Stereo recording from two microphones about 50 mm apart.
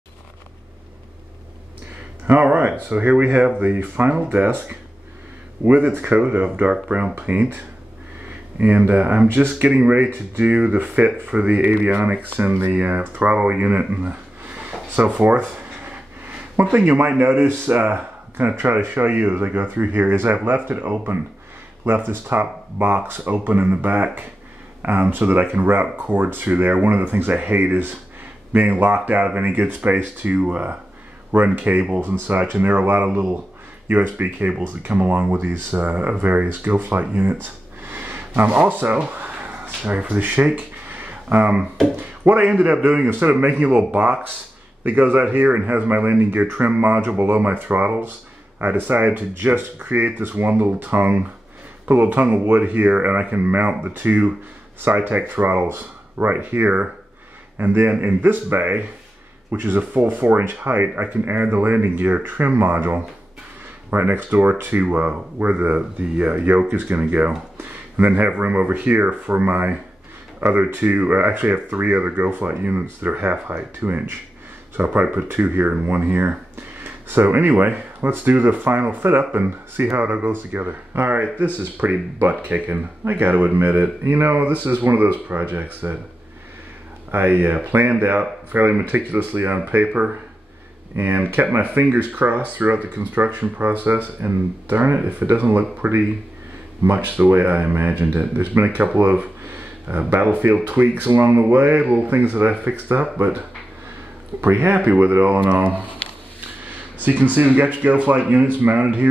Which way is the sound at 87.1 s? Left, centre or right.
Right.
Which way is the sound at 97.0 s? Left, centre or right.
Right.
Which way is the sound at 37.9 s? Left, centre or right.
Right.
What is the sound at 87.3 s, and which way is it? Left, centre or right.
Speech, right.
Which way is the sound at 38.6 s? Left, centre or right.
Right.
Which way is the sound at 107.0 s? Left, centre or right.
Right.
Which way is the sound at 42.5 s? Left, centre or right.
Right.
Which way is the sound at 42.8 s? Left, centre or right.
Right.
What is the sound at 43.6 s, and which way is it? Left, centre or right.
Speech, right.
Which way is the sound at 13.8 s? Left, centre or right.
Right.